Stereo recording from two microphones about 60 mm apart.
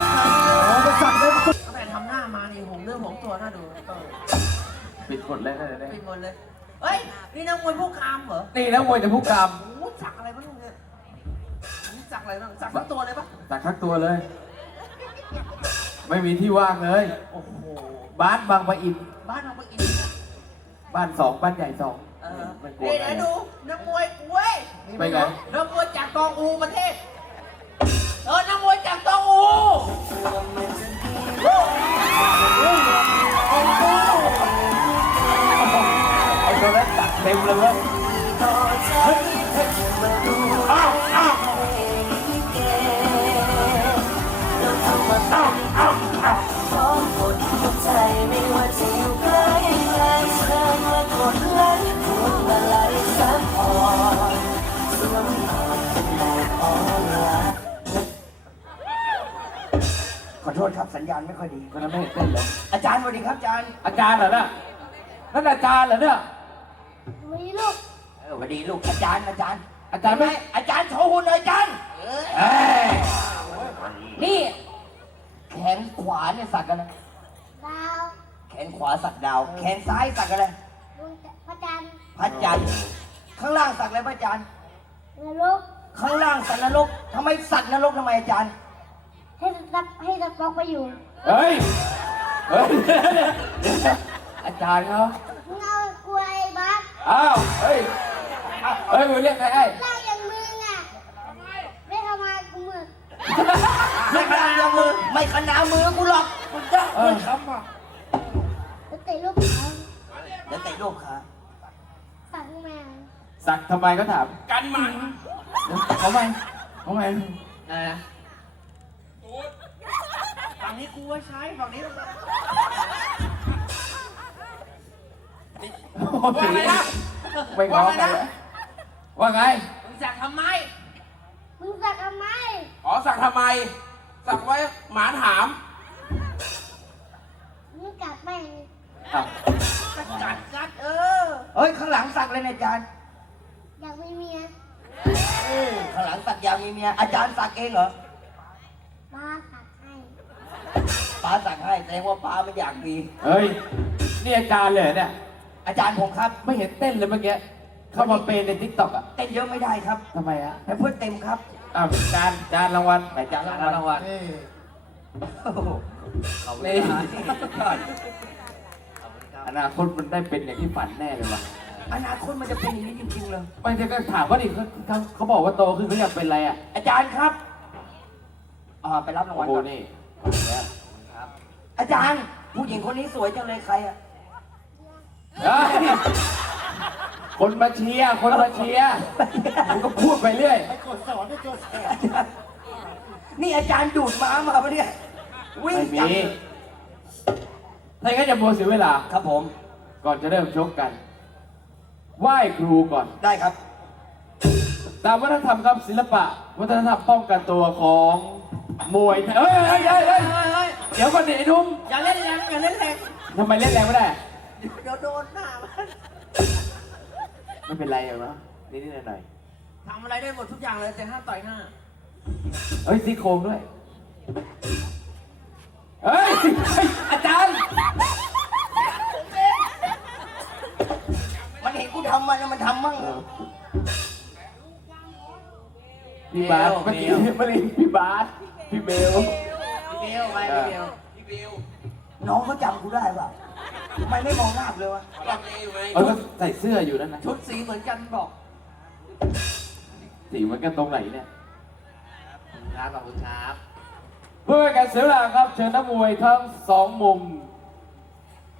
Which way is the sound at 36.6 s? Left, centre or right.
Left.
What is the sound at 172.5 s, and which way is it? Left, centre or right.
Speech, right.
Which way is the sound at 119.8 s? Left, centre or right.
Right.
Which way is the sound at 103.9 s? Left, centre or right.
Left.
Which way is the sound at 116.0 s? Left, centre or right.
Right.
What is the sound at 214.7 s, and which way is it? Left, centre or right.
Speech, left.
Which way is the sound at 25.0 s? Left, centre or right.
Left.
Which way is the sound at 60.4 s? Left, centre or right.
Left.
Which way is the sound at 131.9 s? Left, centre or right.
Left.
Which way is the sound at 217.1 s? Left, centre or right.
Right.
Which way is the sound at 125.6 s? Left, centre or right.
Left.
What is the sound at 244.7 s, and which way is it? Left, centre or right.
Music, left.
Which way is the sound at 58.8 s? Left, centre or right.
Left.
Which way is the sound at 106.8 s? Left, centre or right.
Left.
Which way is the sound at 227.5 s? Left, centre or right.
Right.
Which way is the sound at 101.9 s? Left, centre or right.
Left.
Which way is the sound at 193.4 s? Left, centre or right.
Left.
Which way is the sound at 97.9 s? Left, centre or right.
Left.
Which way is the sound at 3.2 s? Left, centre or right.
Right.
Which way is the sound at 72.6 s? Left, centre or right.
Left.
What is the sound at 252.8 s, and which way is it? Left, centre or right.
Music, left.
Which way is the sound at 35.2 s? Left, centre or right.
Right.